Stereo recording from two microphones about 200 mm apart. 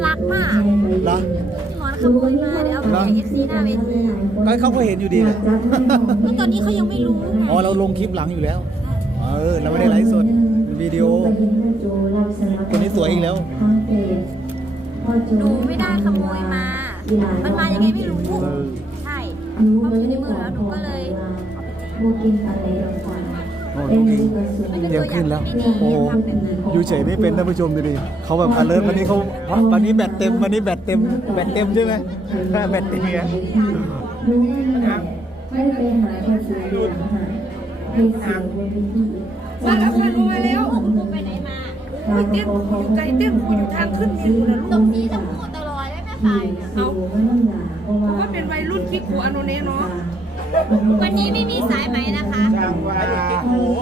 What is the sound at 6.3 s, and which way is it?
A man's voice, 25° right (ahead or behind).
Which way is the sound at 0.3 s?
20° right (ahead or behind).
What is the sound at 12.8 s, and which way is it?
Speech, 30° right (ahead or behind).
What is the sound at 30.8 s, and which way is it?
A woman's voice, 20° left (ahead or behind).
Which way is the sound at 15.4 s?
10° right (ahead or behind).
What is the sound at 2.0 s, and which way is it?
Speech, 15° right (ahead or behind).